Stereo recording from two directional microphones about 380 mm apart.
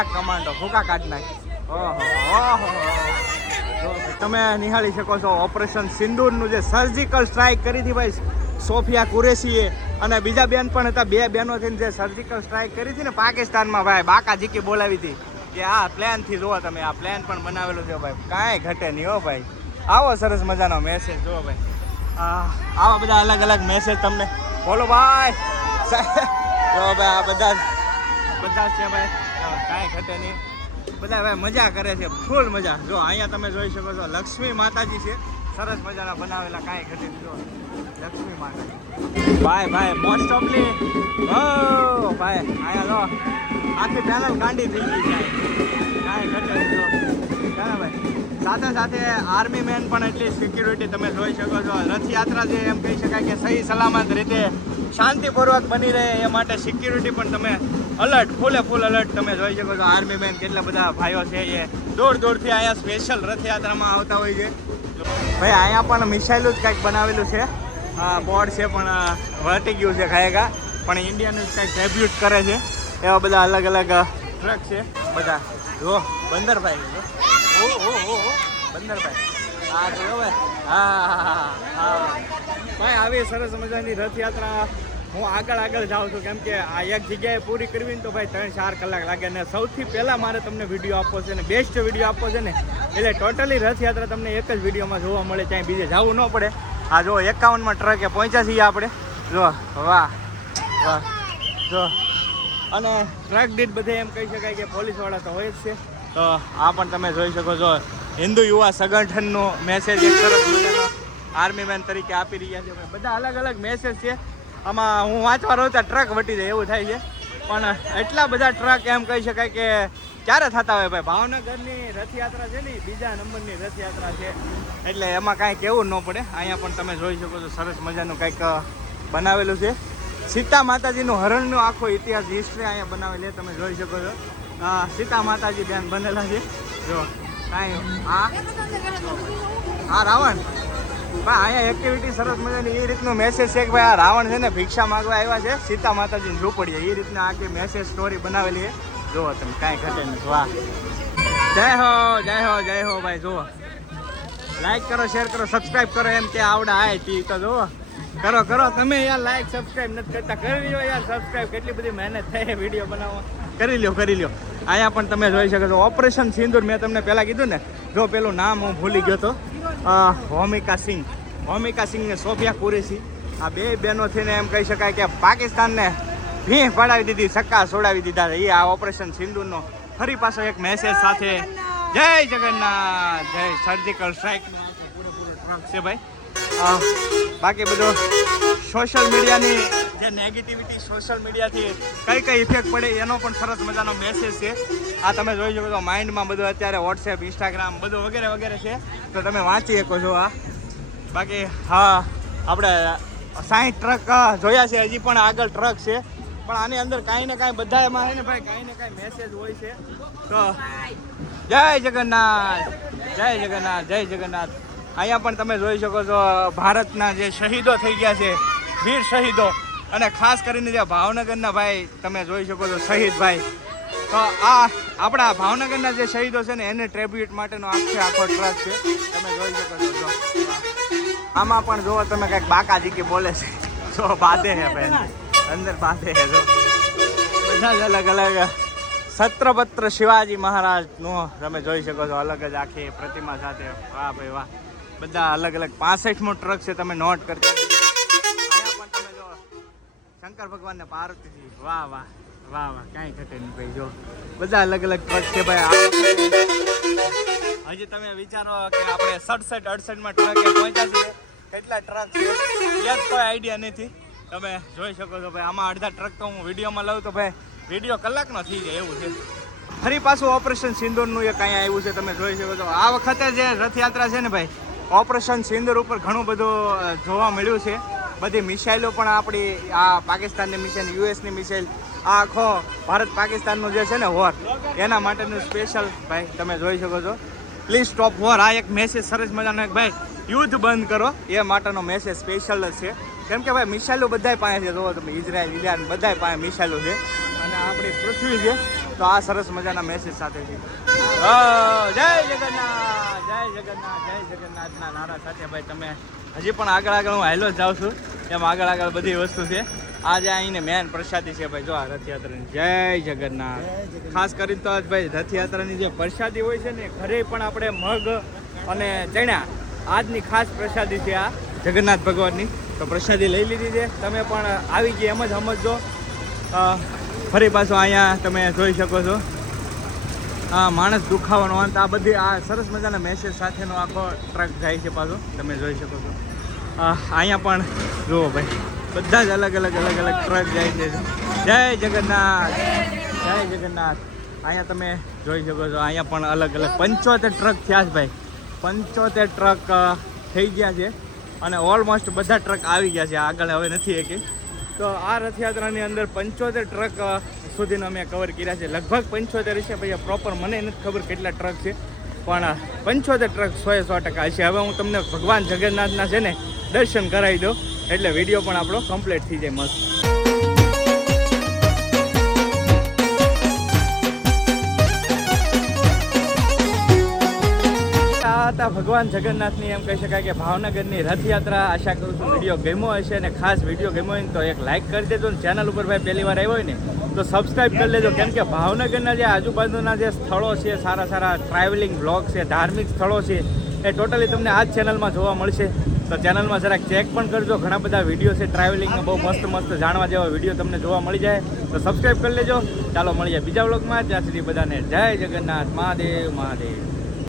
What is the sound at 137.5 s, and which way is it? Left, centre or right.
Speech, centre.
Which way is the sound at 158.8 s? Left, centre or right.
Centre.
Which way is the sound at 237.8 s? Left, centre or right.
Centre.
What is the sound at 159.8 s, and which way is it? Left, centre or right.
Speech, centre.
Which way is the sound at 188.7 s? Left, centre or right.
Centre.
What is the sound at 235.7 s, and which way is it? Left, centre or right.
A man's voice, centre.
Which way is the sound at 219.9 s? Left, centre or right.
Centre.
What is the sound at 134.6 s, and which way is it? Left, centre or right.
Speech, centre.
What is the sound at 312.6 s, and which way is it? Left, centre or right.
Speech, centre.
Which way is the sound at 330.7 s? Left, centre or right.
Centre.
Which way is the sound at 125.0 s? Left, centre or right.
Centre.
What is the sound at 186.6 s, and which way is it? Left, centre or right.
Speech, centre.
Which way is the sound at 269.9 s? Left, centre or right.
Centre.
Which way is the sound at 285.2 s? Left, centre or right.
Right.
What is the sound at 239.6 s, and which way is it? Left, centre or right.
A man's voice, centre.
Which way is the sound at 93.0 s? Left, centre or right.
Centre.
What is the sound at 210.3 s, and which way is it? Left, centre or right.
Speech, right.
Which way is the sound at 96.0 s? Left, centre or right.
Right.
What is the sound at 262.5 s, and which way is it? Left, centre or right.
Music, right.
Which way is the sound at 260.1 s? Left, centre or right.
Left.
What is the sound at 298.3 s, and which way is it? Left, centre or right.
Speech, centre.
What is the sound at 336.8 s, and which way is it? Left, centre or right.
Speech, centre.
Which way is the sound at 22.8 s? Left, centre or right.
Centre.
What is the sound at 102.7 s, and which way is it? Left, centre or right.
Speech, centre.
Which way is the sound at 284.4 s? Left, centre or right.
Right.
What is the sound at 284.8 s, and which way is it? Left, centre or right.
Speech, centre.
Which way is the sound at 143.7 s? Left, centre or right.
Centre.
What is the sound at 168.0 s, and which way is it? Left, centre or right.
Speech, centre.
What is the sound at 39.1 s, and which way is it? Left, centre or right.
Speech, centre.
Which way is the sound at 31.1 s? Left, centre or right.
Centre.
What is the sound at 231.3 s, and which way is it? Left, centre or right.
A man's voice, centre.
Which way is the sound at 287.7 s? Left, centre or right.
Centre.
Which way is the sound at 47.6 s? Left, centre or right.
Centre.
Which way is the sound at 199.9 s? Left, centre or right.
Left.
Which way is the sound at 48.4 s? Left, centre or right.
Centre.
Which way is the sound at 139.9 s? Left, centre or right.
Centre.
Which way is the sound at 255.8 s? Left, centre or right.
Right.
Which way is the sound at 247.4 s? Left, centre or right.
Centre.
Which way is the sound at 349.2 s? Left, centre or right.
Centre.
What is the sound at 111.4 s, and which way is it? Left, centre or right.
Speech, centre.